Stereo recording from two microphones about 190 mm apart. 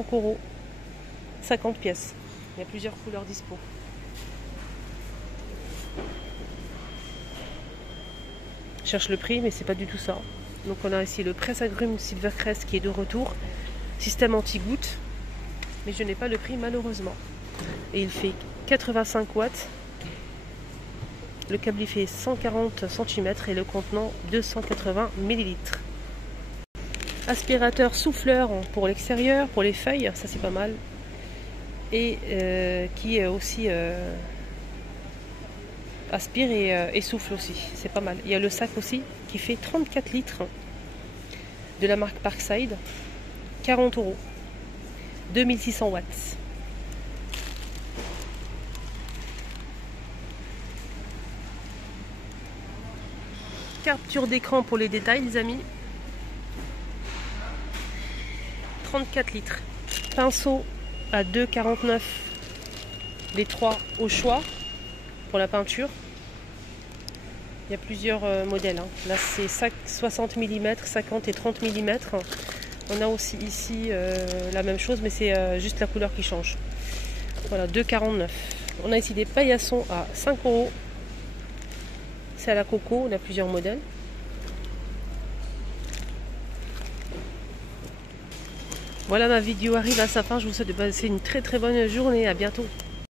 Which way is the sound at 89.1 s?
5° right (ahead or behind).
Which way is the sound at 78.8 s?
25° right (ahead or behind).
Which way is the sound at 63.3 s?
15° right (ahead or behind).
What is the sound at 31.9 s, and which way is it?
Speech, 15° right (ahead or behind).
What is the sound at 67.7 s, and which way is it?
Speech, 10° right (ahead or behind).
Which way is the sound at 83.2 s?
25° right (ahead or behind).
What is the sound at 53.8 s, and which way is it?
Speech, 15° right (ahead or behind).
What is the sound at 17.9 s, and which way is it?
Speech, 15° right (ahead or behind).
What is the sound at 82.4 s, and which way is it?
Speech, 15° right (ahead or behind).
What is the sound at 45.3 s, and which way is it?
Speech, 15° right (ahead or behind).